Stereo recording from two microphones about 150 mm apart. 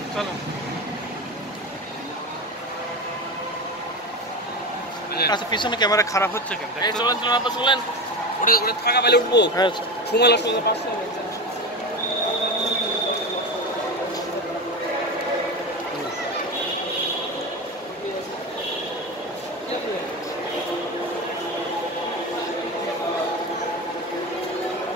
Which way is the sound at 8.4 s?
75° left (ahead or behind).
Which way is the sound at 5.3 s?
30° left (ahead or behind).